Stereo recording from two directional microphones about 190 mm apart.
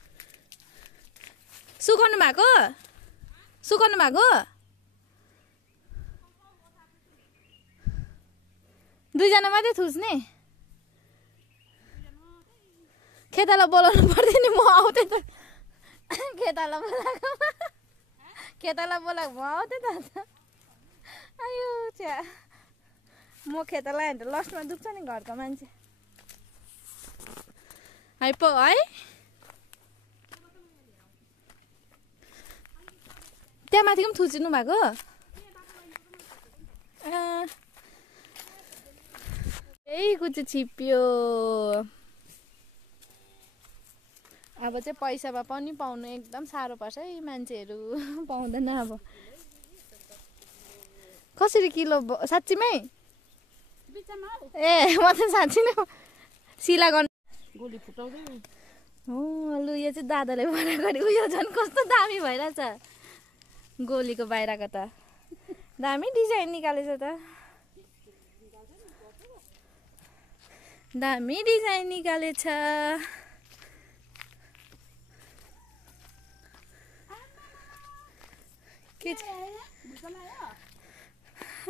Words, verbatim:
सुकाउनु भएको सुकाउनु भएको दुईजना मात्रै थुच्ने खेताला बोलाउनु पर्दैन नि म आउँथे त खेताला बोलाएको खेताला बोलाएको म आउँथे त आयो छ्या म खेताला हेर्दा लस्टमा दुख्छ नि घरको मान्छे आइप है त्यहाँ माथि पनि थुचिनु भएको यही कुछ छिप्यो अब चाहिँ पैसामा पनि पाउनु एकदम साह्रो पर्छ है मान्छेहरू पाउँदैन अब कसरी किलो साँच्चीमै ए म त साँच्ची नै सिला गर्नु गोली फुटाउँदै हो लु यो चाहिँ दादाले बनाएको उयो झन् कस्तो दामी भइरहेछ गोलीको बाहिरको त दामी डिजाइन निकालेछ त दामी डिजाइन निकालेछ के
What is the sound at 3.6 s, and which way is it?
A woman's voice, 25° left (ahead or behind).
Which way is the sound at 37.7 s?
15° left (ahead or behind).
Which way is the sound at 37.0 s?
30° left (ahead or behind).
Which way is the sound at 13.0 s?
20° left (ahead or behind).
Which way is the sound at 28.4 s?
40° left (ahead or behind).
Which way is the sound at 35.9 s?
20° left (ahead or behind).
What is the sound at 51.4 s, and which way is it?
Speech, 15° left (ahead or behind).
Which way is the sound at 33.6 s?
20° left (ahead or behind).